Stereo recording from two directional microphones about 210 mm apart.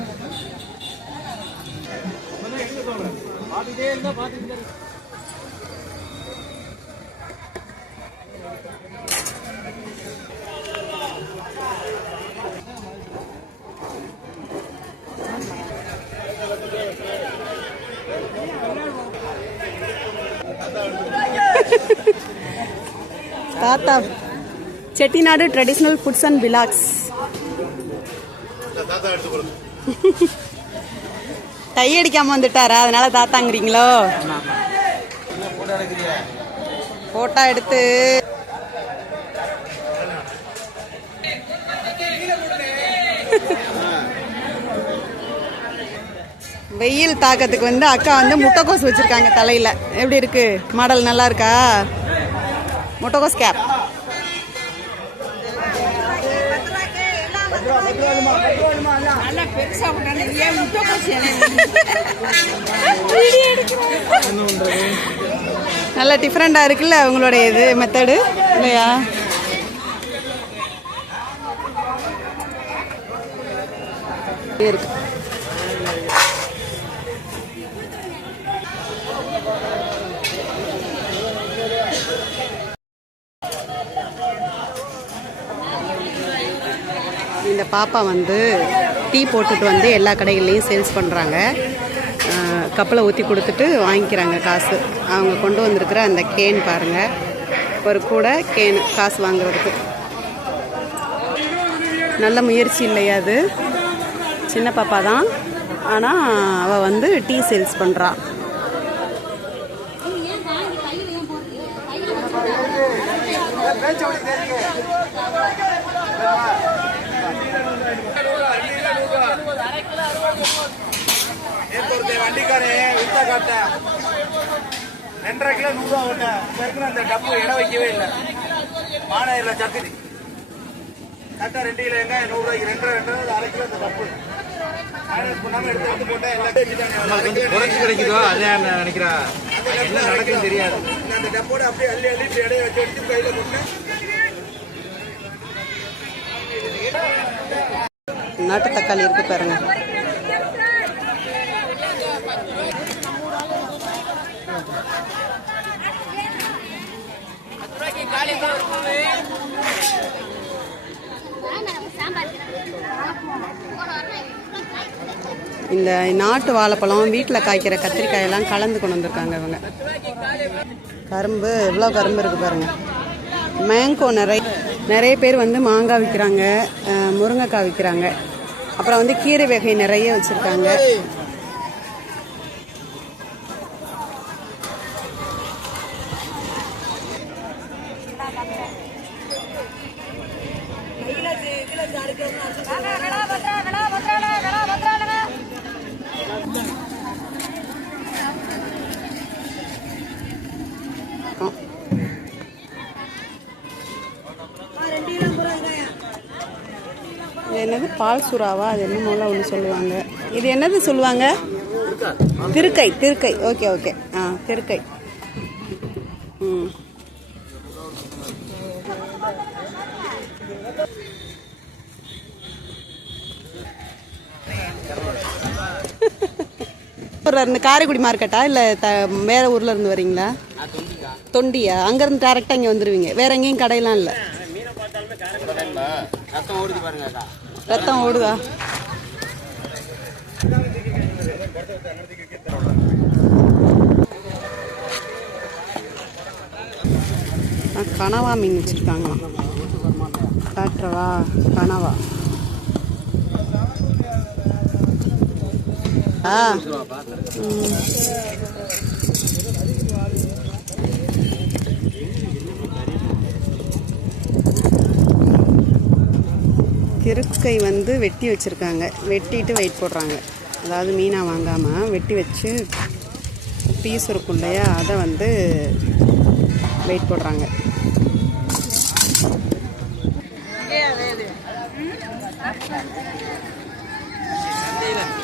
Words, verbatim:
Tata Chettinad traditional foods and vlogs. Tie அடிக்காம வந்துட்டாரா, அதனால தாத்தாங்கிறீங்களோ? போட்டோ எடுத்து வெயில் தாக்கத்துக்கு வந்து அக்கா வந்து முட்டைக்கோஸ் வச்சிருக்காங்க தலையில. எப்படி இருக்கு மாடல்? நல்லா இருக்கா? முட்டைக்கோஸ் கேப். நல்லா டிஃப்ரெண்டா இருக்குல்ல உங்களுடைய இது மெத்தடு இல்லையா? இருக்கு இந்த பாப்பா வந்து டீ போட்டுட்டு வந்து எல்லா கடைகள்லையும் சேல்ஸ் பண்ணுறாங்க. கப்பலை ஊற்றி கொடுத்துட்டு வாங்கிக்கிறாங்க காசு. அவங்க கொண்டு வந்திருக்கிற அந்த கேன் பாருங்கள், ஒரு கூட கேன் காசு வாங்குறதுக்கு. நல்ல முயற்சி இல்லையா அது? சின்ன பாப்பா தான், ஆனால் அவள் வந்து டீ சேல்ஸ் பண்ணுறான். வண்டிக்காரே வித்தா காட்ட ரெண்டரை கிலோ நூறு ரூபா ஓட்ட இருக்கிற அந்த டப்பு இடம் வைக்கவே இல்லை. மாநகரில் சத்திரி கரெக்டாக ரெண்டு கிலோ எங்க நூறு ரூபாய்க்கு ரெண்டரை ரெண்டரை அரை கிலோ அந்த டப்பு மைனஸ் பண்ணாம எடுத்து எடுத்து போட்டேன். எல்லாத்தையும் குறைச்சி கிடைக்குதோ அதே நினைக்கிறா, என்ன நடக்குன்னு தெரியாது. அந்த டப்போட அப்படியே அள்ளி அள்ளி இடையே வச்சு எடுத்து கையில் போட்டேன். நாட்டு தக்காளி இருக்கு பாருங்க. இந்த நாட்டு வாழைப்பழம், வீட்டில் காய்க்கிற கத்திரிக்காயெல்லாம் கலந்து கொண்டு வந்திருக்காங்க இவங்க. கரும்பு எவ்வளோ கரும்பு இருக்குது பாருங்கள். மேங்கோ நிறைய நிறைய பேர் வந்து மாங்காய் விற்கிறாங்க, முருங்கைக்காய் விற்கிறாங்க. அப்புறம் வந்து கீரை வகை நிறைய வச்சுருக்காங்க. என்னது பால் சுறாவா? அது என்ன மூலம் ஒன்று சொல்லுவாங்க. இது என்னது சொல்லுவாங்க? திருக்கை. திருக்கை. Okay okay. ஆ திருக்கை. ம் இந்த காரைக்குடி மார்க்கெட்டா இல்லை த வேற ஊர்ல இருந்து வரீங்களா? தொண்டியா? அங்கேருந்து டேரெக்டாக இங்கே வந்துடுவீங்க? வேற எங்கேயும் கடையெல்லாம் இல்லை? ரத்தம் ஓடுதா? கனவா மீன் வச்சுருக்காங்க. டாக்டரவா? கனவா. ஆ திருக்கை வந்து வெட்டி வச்சுருக்காங்க. வெட்டிட்டு வெயிட் போடுறாங்க. அதாவது மீனாக வாங்காமல் வெட்டி வச்சு பீஸ் இருக்கும் இல்லையா, அதை வந்து வெயிட் போடுறாங்க.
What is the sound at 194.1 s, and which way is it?
Vehicle, 5° left (ahead or behind).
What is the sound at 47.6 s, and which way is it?
Speech, centre (ahead or behind).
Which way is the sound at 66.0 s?
Centre (ahead or behind).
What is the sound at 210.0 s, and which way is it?
A woman's voice, 5° right (ahead or behind).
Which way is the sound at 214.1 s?
10° right (ahead or behind).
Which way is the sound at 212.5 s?
5° right (ahead or behind).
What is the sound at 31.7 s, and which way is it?
A woman's voice, centre (ahead or behind).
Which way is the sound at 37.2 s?
Centre (ahead or behind).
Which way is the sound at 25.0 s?
10° left (ahead or behind).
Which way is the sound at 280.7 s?
50° left (ahead or behind).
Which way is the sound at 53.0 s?
Centre (ahead or behind).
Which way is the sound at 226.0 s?
5° left (ahead or behind).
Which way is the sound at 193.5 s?
5° left (ahead or behind).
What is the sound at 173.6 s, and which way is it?
Speech, 5° right (ahead or behind).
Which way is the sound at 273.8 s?
Centre (ahead or behind).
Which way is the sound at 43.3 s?
5° right (ahead or behind).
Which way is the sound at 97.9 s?
Centre (ahead or behind).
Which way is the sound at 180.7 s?
20° left (ahead or behind).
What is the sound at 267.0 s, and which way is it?
Speech, centre (ahead or behind).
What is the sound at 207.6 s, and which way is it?
A woman's voice, centre (ahead or behind).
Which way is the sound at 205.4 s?
50° left (ahead or behind).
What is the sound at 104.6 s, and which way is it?
A woman's voice, 5° left (ahead or behind).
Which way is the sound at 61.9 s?
45° left (ahead or behind).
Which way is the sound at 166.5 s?
Centre (ahead or behind).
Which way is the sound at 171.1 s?
Centre (ahead or behind).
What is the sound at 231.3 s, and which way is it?
A woman's voice, 5° right (ahead or behind).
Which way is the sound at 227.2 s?
5° right (ahead or behind).